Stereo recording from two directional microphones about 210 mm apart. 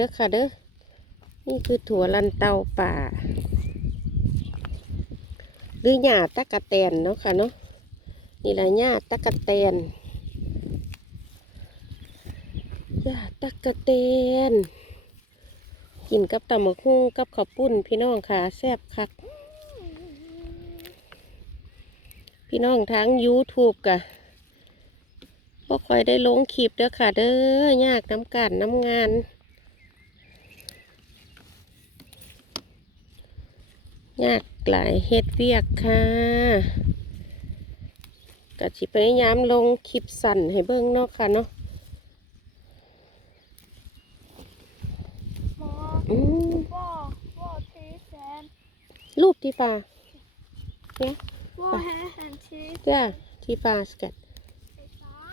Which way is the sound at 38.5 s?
25° left (ahead or behind).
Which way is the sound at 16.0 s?
15° left (ahead or behind).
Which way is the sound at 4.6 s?
5° left (ahead or behind).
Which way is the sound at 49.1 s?
20° left (ahead or behind).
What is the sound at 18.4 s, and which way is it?
Speech, 25° left (ahead or behind).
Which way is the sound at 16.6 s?
35° left (ahead or behind).